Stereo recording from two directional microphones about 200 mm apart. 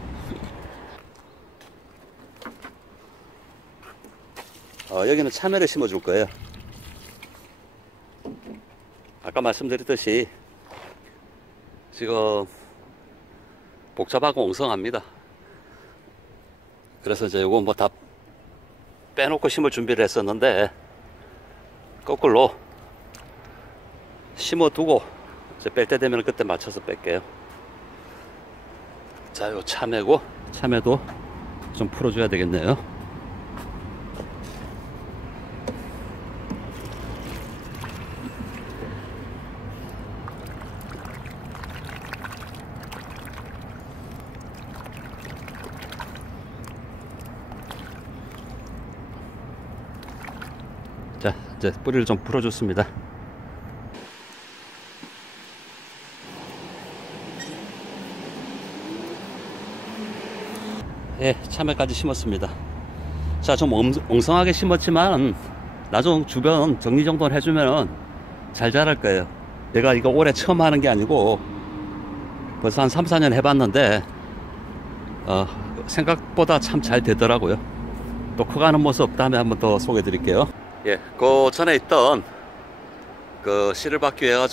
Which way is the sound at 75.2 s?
5° right (ahead or behind).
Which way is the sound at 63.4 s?
Centre (ahead or behind).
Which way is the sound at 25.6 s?
10° right (ahead or behind).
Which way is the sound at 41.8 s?
Centre (ahead or behind).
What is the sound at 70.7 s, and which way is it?
Speech, 20° right (ahead or behind).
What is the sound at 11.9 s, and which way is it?
Speech, 10° right (ahead or behind).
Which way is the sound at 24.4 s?
5° left (ahead or behind).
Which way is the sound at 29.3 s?
5° right (ahead or behind).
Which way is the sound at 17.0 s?
25° right (ahead or behind).